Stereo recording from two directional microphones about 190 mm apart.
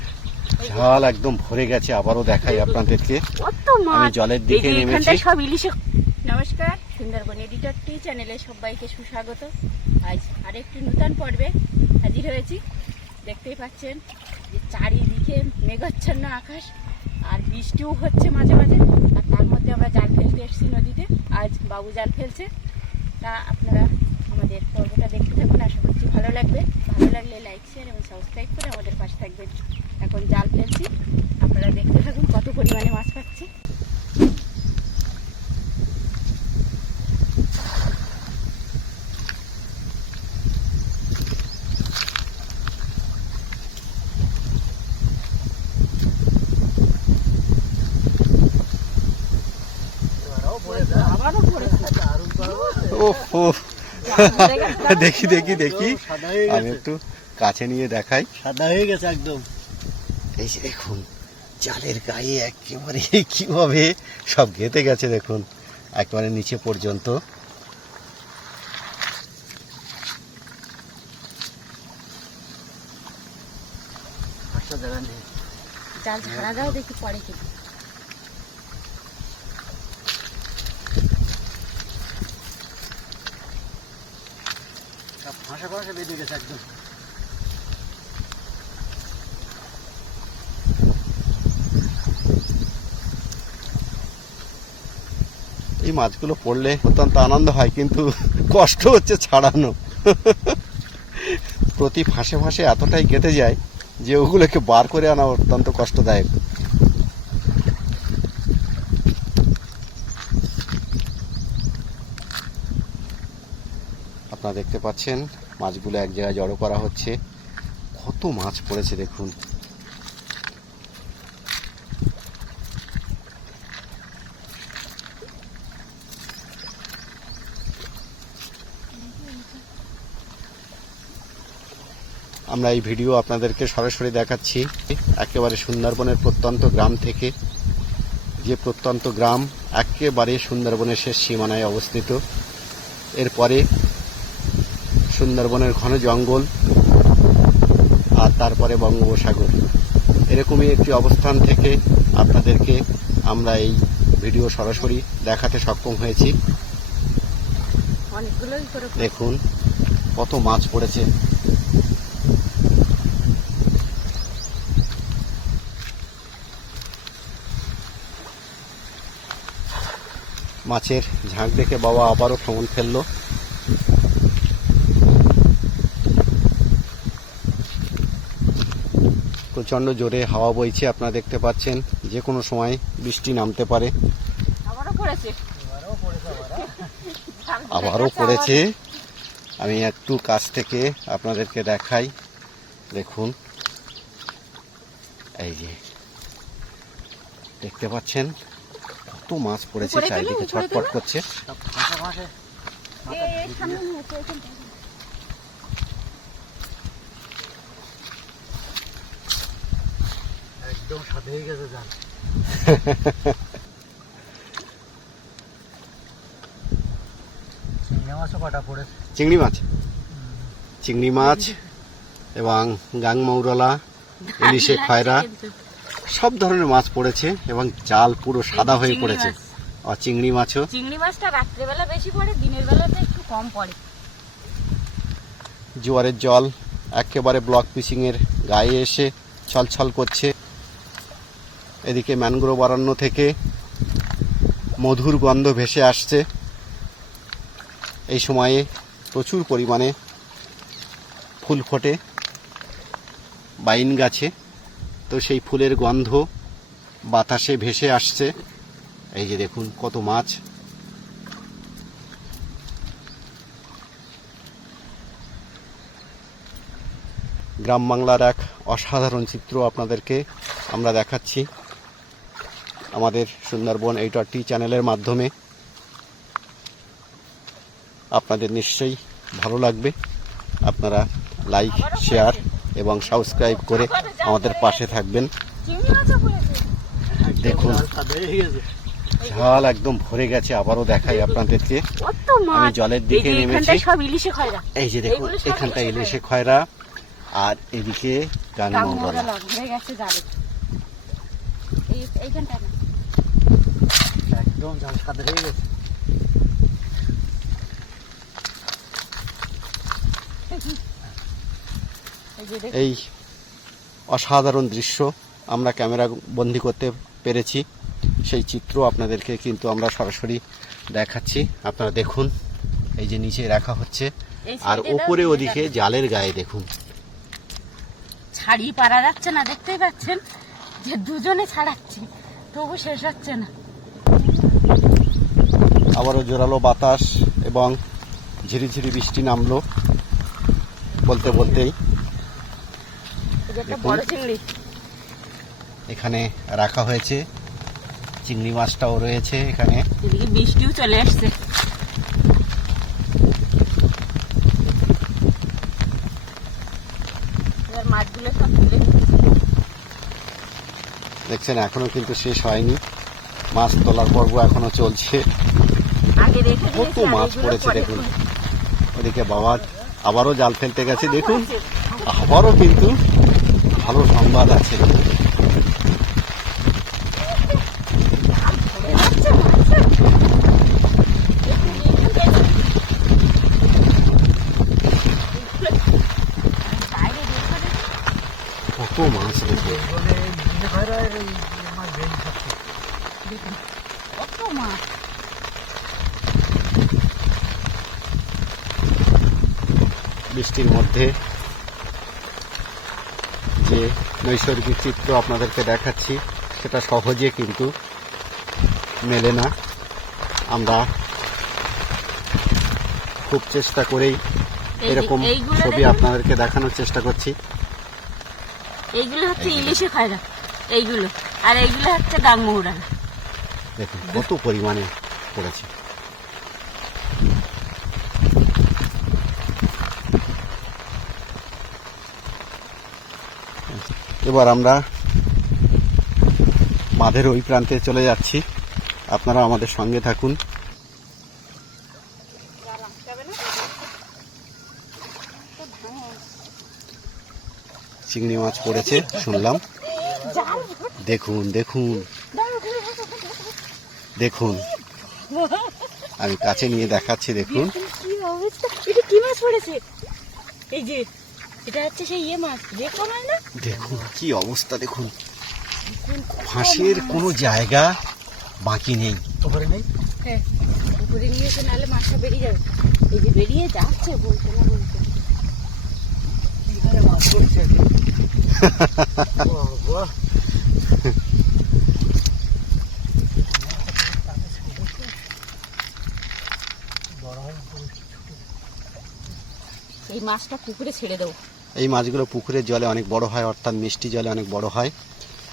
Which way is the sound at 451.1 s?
Centre (ahead or behind).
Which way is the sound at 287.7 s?
20° left (ahead or behind).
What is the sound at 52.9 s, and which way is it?
Speech, 5° left (ahead or behind).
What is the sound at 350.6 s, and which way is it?
Speech, 35° left (ahead or behind).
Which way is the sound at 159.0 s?
5° left (ahead or behind).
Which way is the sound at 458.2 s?
25° left (ahead or behind).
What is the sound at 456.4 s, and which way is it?
Speech, centre (ahead or behind).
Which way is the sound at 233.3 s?
15° left (ahead or behind).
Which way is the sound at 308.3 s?
25° left (ahead or behind).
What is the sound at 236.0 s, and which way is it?
Speech, 5° left (ahead or behind).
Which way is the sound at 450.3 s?
20° left (ahead or behind).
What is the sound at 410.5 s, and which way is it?
Speech, 10° left (ahead or behind).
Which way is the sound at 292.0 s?
5° right (ahead or behind).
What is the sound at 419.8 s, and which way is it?
Speech, 30° left (ahead or behind).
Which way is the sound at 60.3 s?
5° left (ahead or behind).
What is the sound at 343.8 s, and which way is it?
Speech, 25° left (ahead or behind).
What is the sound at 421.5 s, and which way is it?
Speech, 30° left (ahead or behind).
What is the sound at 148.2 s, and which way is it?
Speech, 5° left (ahead or behind).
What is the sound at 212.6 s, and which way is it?
Speech, 10° left (ahead or behind).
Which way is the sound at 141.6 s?
5° left (ahead or behind).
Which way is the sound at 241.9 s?
Centre (ahead or behind).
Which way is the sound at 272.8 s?
5° left (ahead or behind).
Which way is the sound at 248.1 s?
Centre (ahead or behind).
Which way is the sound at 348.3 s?
5° left (ahead or behind).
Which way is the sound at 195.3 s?
10° left (ahead or behind).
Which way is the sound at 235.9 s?
5° left (ahead or behind).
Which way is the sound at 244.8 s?
Centre (ahead or behind).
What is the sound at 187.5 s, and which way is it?
Speech, 5° left (ahead or behind).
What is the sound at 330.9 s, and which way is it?
Speech, 25° left (ahead or behind).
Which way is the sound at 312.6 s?
5° left (ahead or behind).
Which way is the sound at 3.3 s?
Centre (ahead or behind).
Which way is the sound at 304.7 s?
15° left (ahead or behind).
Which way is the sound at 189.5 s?
5° left (ahead or behind).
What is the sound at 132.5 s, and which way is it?
Speech, centre (ahead or behind).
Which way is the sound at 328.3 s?
45° left (ahead or behind).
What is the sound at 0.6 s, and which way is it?
Speech, 5° left (ahead or behind).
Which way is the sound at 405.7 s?
10° left (ahead or behind).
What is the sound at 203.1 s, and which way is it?
Speech, 45° left (ahead or behind).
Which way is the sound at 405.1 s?
20° left (ahead or behind).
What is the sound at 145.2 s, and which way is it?
Speech, 5° left (ahead or behind).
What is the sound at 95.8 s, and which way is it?
Speech, centre (ahead or behind).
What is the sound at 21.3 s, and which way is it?
A woman's voice, 5° left (ahead or behind).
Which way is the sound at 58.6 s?
45° left (ahead or behind).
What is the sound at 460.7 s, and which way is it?
Speech, 30° left (ahead or behind).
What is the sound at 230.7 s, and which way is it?
Speech, 25° left (ahead or behind).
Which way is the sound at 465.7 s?
35° left (ahead or behind).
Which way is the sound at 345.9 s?
5° left (ahead or behind).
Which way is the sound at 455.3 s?
40° left (ahead or behind).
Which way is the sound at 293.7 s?
5° right (ahead or behind).